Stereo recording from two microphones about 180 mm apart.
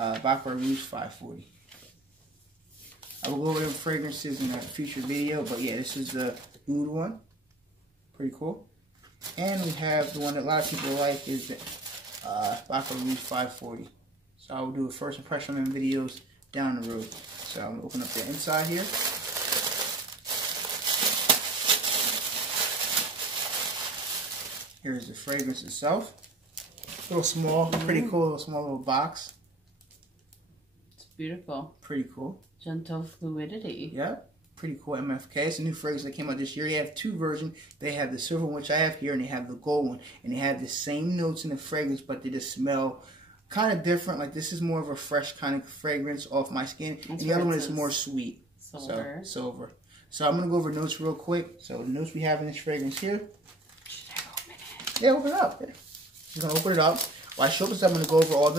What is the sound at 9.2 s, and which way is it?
Rub, 20° right (ahead or behind).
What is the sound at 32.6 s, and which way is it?
Speech, 5° left (ahead or behind).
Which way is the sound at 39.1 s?
25° right (ahead or behind).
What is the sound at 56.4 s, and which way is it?
Speech, 30° right (ahead or behind).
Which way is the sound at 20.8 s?
30° right (ahead or behind).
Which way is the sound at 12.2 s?
25° right (ahead or behind).